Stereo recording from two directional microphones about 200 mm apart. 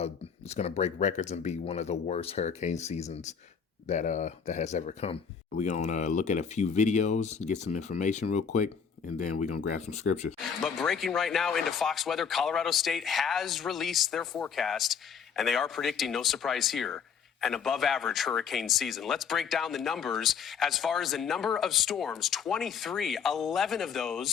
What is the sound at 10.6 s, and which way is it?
Speech, centre (ahead or behind).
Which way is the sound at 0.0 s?
30° left (ahead or behind).